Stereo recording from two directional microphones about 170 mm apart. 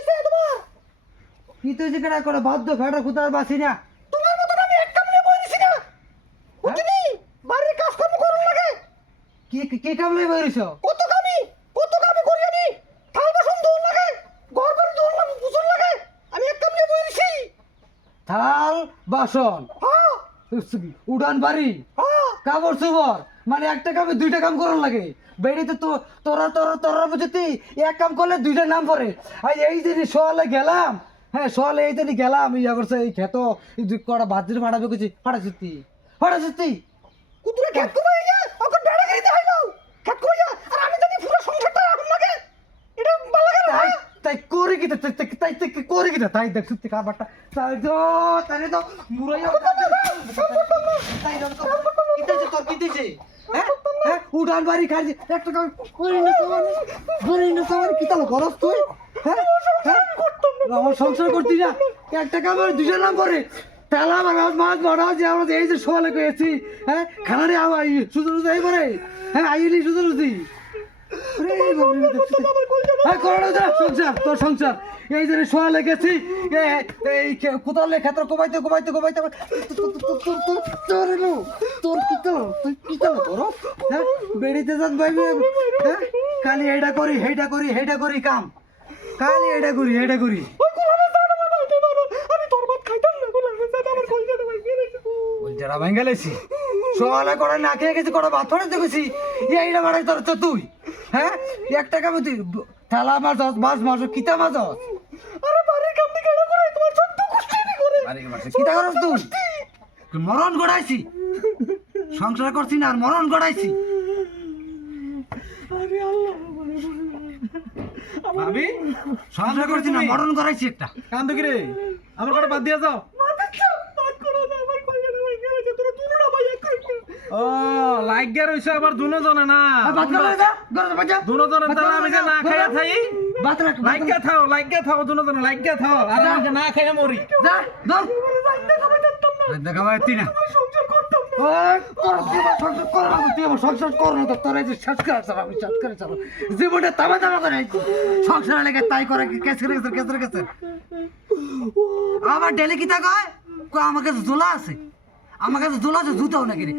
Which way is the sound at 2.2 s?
15° right (ahead or behind).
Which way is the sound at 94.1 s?
50° right (ahead or behind).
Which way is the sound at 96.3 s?
55° right (ahead or behind).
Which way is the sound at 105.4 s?
40° right (ahead or behind).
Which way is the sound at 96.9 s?
15° right (ahead or behind).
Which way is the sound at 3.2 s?
10° left (ahead or behind).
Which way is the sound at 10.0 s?
15° right (ahead or behind).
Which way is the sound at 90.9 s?
45° right (ahead or behind).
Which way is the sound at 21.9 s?
40° right (ahead or behind).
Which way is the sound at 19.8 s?
40° right (ahead or behind).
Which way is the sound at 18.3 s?
20° right (ahead or behind).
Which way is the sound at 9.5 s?
5° left (ahead or behind).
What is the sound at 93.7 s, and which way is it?
Wind instrument, 55° right (ahead or behind).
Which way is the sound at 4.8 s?
40° right (ahead or behind).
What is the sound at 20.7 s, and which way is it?
A man's voice, 20° right (ahead or behind).